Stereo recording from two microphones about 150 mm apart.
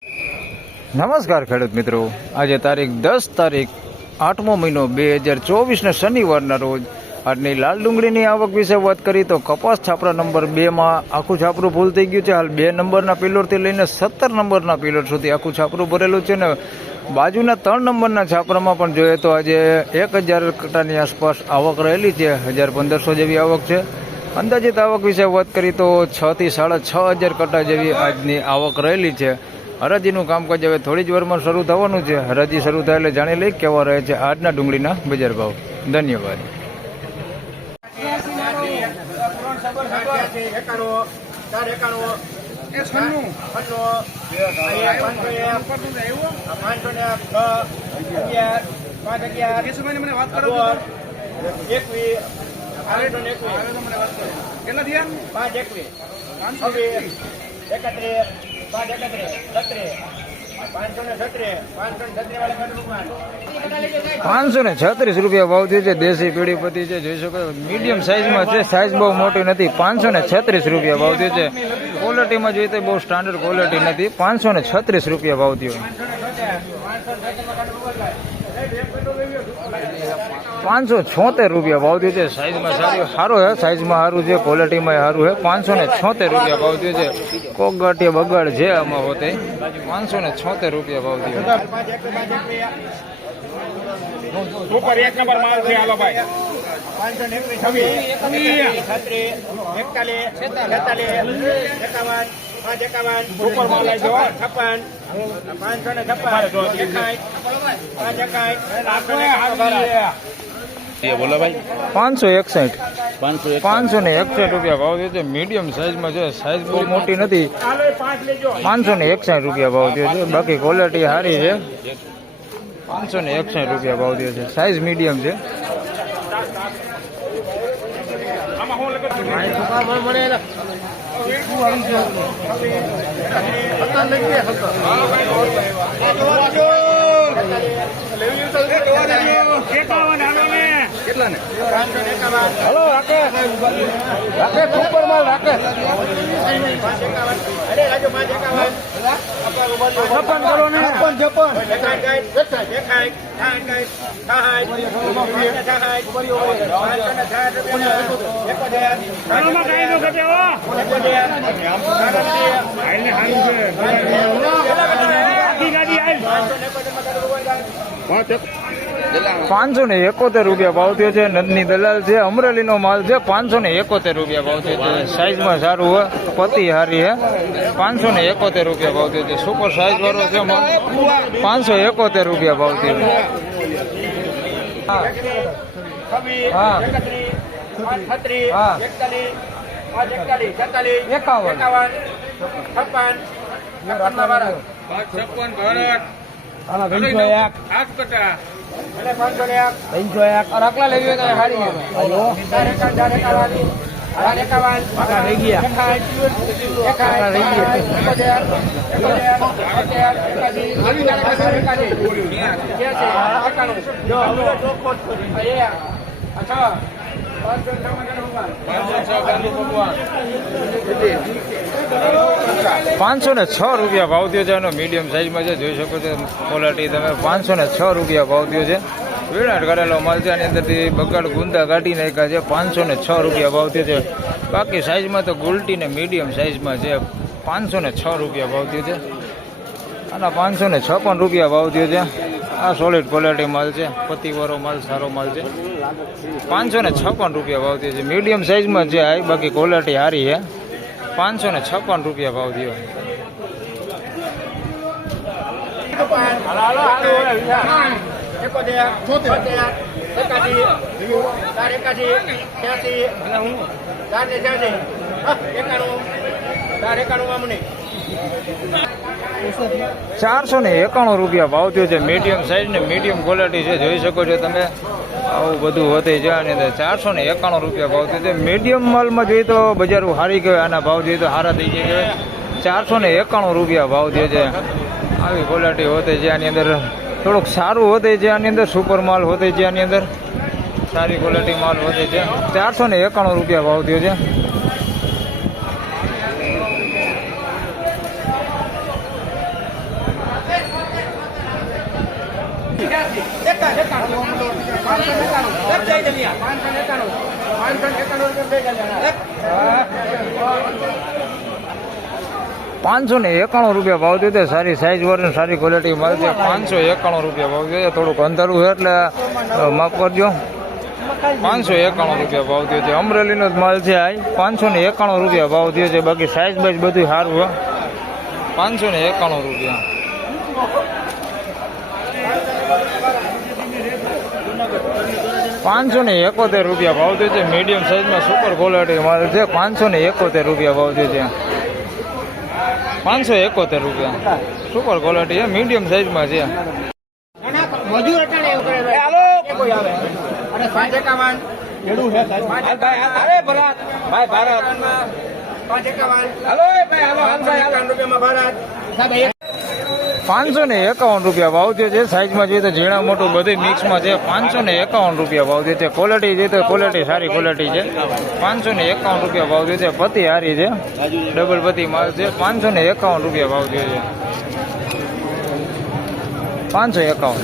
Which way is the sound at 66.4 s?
5° right (ahead or behind).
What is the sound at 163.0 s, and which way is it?
Speech, 40° right (ahead or behind).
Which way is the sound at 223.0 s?
25° right (ahead or behind).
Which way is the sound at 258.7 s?
35° right (ahead or behind).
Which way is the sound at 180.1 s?
65° right (ahead or behind).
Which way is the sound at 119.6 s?
10° right (ahead or behind).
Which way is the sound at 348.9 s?
55° right (ahead or behind).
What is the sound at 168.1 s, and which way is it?
Speech, 75° left (ahead or behind).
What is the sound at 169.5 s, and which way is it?
Speech, 20° right (ahead or behind).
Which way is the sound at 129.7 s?
25° right (ahead or behind).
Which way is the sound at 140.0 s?
60° right (ahead or behind).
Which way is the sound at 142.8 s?
55° left (ahead or behind).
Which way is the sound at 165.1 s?
35° right (ahead or behind).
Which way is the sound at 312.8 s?
30° right (ahead or behind).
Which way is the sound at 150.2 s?
30° right (ahead or behind).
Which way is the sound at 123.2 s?
5° right (ahead or behind).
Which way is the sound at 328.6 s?
Centre (ahead or behind).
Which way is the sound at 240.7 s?
25° right (ahead or behind).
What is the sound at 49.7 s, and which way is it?
Speech, 90° right.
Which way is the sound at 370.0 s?
15° right (ahead or behind).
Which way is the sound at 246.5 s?
Centre (ahead or behind).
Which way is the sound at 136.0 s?
65° right (ahead or behind).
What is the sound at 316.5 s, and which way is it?
Speech, centre (ahead or behind).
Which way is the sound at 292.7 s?
20° right (ahead or behind).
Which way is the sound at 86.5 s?
5° left (ahead or behind).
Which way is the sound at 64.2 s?
30° right (ahead or behind).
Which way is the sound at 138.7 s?
90° right.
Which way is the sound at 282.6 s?
5° right (ahead or behind).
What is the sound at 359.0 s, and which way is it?
Speech, 35° left (ahead or behind).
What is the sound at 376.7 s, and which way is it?
Speech, 25° right (ahead or behind).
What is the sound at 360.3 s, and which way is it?
Speech, 20° right (ahead or behind).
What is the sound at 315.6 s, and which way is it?
Speech, 25° right (ahead or behind).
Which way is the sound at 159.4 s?
45° right (ahead or behind).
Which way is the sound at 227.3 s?
15° right (ahead or behind).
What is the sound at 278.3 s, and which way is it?
Speech, 10° right (ahead or behind).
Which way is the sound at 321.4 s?
Centre (ahead or behind).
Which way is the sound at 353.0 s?
40° right (ahead or behind).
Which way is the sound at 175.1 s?
10° right (ahead or behind).